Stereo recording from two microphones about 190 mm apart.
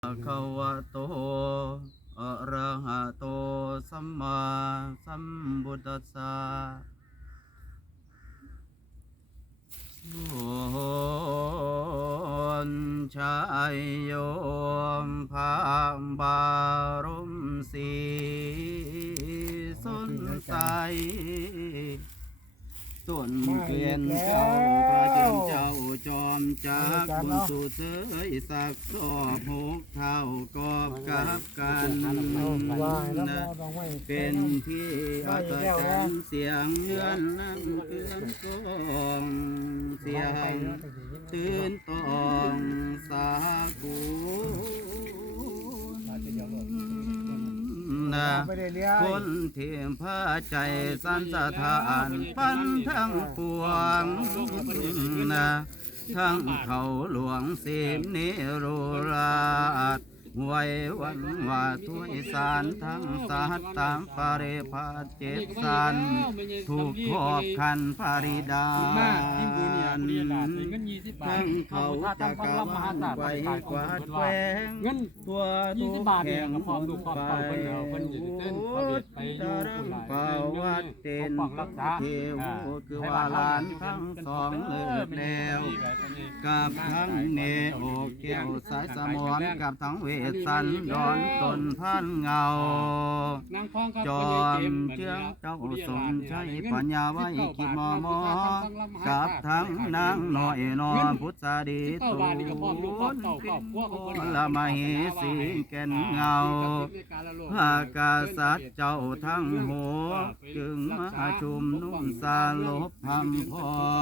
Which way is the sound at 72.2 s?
45° left (ahead or behind).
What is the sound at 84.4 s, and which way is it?
A man's voice, 35° left (ahead or behind).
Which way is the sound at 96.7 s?
15° left (ahead or behind).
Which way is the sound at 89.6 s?
20° left (ahead or behind).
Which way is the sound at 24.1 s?
40° right (ahead or behind).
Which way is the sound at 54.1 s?
60° right (ahead or behind).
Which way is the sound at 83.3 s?
25° left (ahead or behind).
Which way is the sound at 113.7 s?
30° left (ahead or behind).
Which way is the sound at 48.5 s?
60° right (ahead or behind).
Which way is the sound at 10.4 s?
5° right (ahead or behind).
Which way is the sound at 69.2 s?
45° left (ahead or behind).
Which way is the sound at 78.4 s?
30° left (ahead or behind).